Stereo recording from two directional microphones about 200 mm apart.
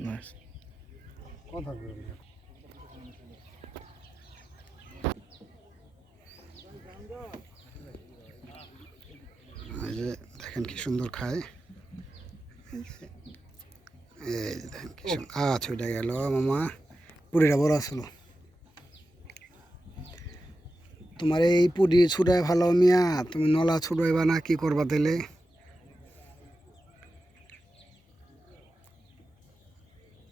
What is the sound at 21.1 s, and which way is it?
Speech, 25° left (ahead or behind).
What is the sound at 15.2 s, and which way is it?
Speech, 5° left (ahead or behind).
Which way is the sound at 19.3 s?
55° left (ahead or behind).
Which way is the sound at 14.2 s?
5° left (ahead or behind).